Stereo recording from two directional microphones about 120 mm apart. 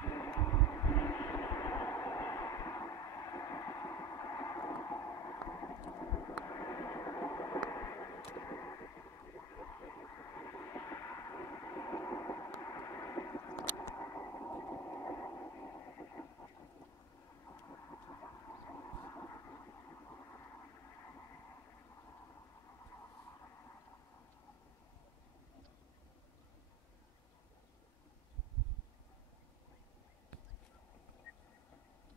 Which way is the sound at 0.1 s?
25° left (ahead or behind).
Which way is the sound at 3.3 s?
30° left (ahead or behind).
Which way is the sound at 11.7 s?
25° left (ahead or behind).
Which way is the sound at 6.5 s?
30° left (ahead or behind).